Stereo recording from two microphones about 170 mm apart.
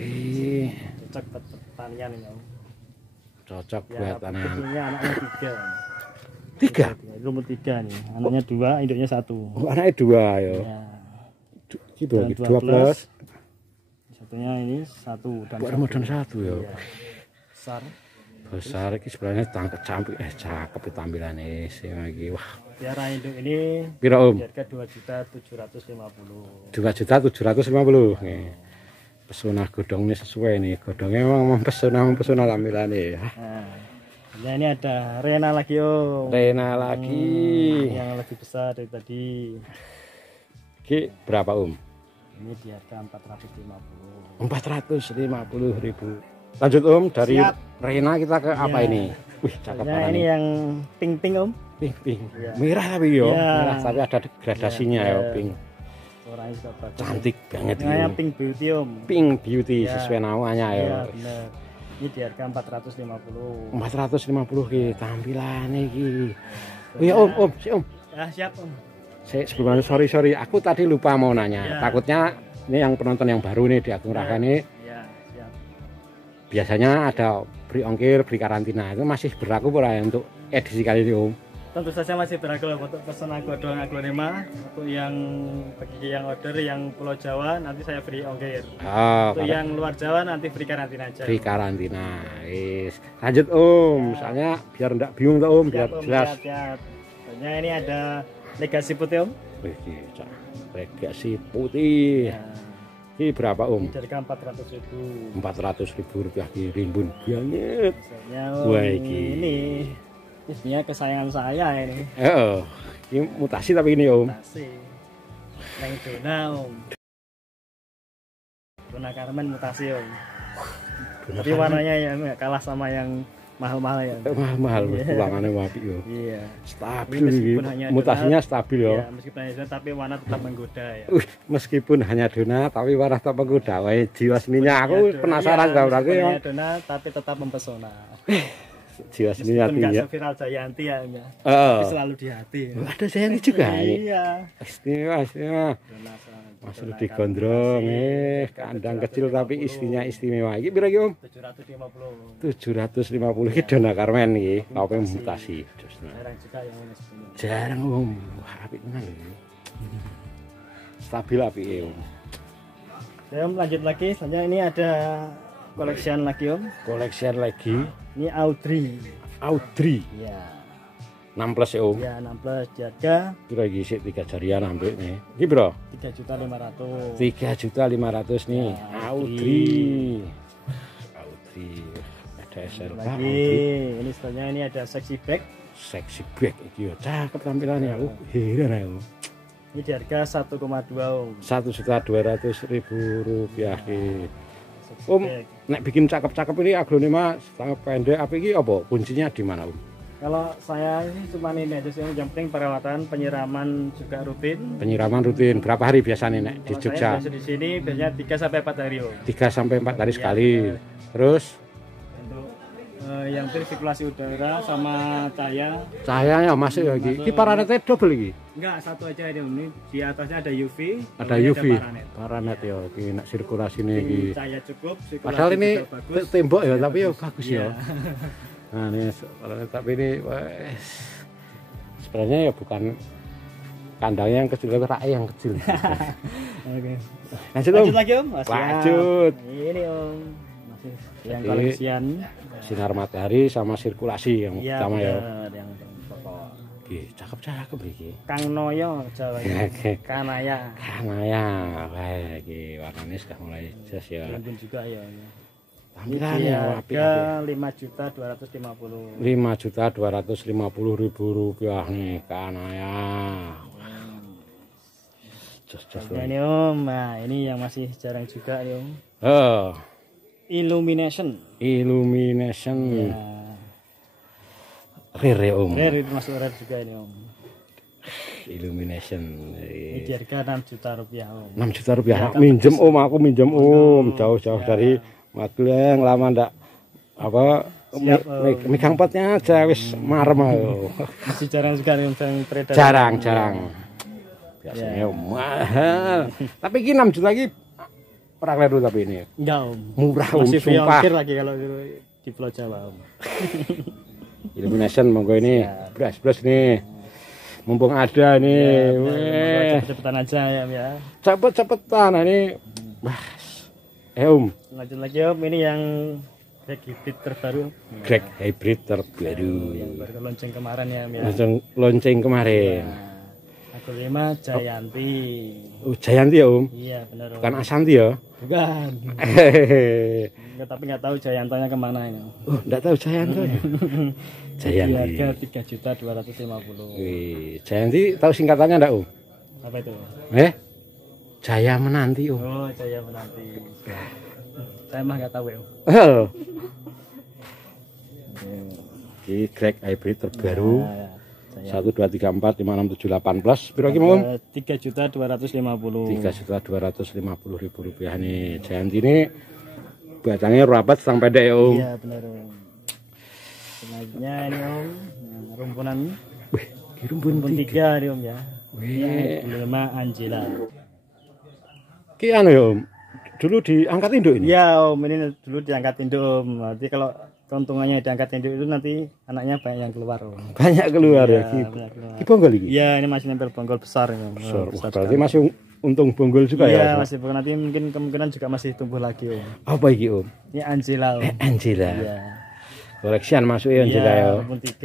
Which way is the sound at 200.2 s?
15° left (ahead or behind).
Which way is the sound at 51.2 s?
20° right (ahead or behind).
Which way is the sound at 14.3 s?
30° right (ahead or behind).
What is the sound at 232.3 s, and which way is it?
Speech, 10° right (ahead or behind).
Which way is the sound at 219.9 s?
55° right (ahead or behind).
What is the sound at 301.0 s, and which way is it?
Speech, 30° right (ahead or behind).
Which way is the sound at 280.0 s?
25° right (ahead or behind).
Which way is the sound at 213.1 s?
Centre (ahead or behind).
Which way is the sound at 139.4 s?
5° right (ahead or behind).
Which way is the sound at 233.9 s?
5° left (ahead or behind).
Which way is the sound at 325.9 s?
Centre (ahead or behind).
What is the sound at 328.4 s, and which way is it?
A man's voice, 25° right (ahead or behind).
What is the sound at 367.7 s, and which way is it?
Speech, 15° right (ahead or behind).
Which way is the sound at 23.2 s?
5° right (ahead or behind).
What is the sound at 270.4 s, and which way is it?
Speech, 30° right (ahead or behind).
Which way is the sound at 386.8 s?
20° right (ahead or behind).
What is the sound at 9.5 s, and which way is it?
Speech, 15° right (ahead or behind).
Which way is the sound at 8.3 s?
45° right (ahead or behind).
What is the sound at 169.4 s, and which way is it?
Speech, centre (ahead or behind).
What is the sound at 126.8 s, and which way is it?
Speech, centre (ahead or behind).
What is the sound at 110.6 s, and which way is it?
Speech, 30° right (ahead or behind).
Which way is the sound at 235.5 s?
55° right (ahead or behind).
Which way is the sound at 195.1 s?
Centre (ahead or behind).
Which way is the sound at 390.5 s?
20° right (ahead or behind).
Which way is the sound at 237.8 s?
45° right (ahead or behind).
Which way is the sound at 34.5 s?
35° right (ahead or behind).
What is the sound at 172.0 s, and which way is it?
Speech, 15° right (ahead or behind).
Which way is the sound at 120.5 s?
Centre (ahead or behind).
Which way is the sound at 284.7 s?
Centre (ahead or behind).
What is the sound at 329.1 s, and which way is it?
Speech, centre (ahead or behind).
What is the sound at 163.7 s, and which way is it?
Speech, 35° right (ahead or behind).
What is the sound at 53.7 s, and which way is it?
Speech, 5° right (ahead or behind).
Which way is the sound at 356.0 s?
Centre (ahead or behind).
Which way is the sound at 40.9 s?
5° left (ahead or behind).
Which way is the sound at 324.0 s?
20° right (ahead or behind).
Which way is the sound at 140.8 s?
15° right (ahead or behind).